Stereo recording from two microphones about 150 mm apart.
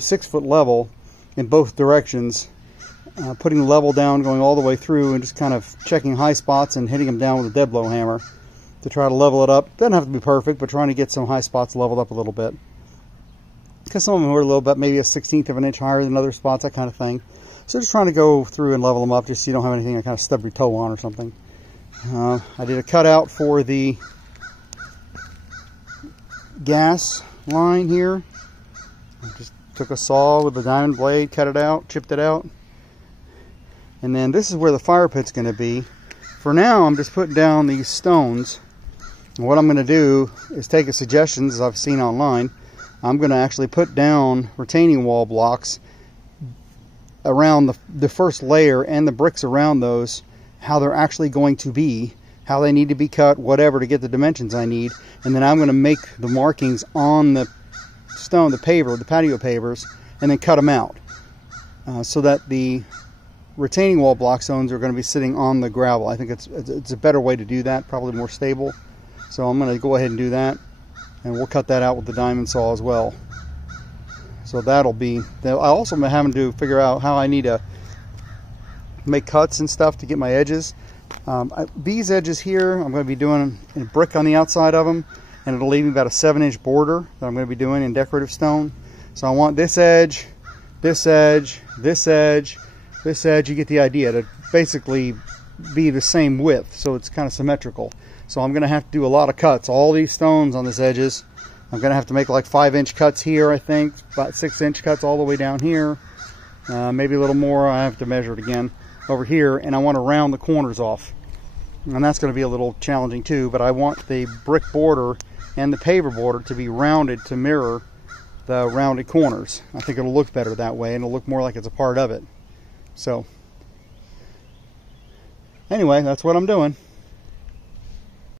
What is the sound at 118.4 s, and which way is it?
Speech, 5° right (ahead or behind).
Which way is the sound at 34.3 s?
25° left (ahead or behind).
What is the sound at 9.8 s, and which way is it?
Speech, 35° left (ahead or behind).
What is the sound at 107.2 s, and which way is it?
Fowl, 5° right (ahead or behind).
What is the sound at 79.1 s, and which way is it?
Speech, centre (ahead or behind).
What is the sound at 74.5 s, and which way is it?
Speech, centre (ahead or behind).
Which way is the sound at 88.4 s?
30° right (ahead or behind).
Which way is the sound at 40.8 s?
30° left (ahead or behind).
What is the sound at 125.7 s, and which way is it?
Speech, 5° right (ahead or behind).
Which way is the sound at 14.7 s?
35° left (ahead or behind).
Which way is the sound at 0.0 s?
10° left (ahead or behind).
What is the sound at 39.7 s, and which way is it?
Speech, 25° left (ahead or behind).